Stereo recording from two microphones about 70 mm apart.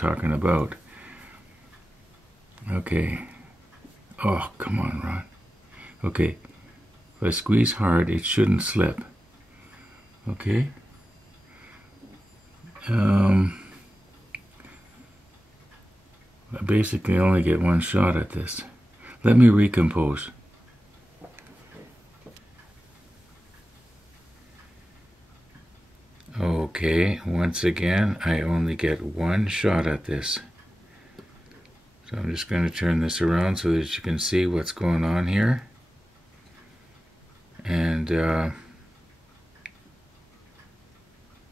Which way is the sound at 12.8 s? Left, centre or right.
Centre.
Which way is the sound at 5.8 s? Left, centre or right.
Centre.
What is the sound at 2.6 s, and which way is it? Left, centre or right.
Speech, right.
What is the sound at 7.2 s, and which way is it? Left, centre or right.
Speech, centre.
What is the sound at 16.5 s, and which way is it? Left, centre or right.
Speech, centre.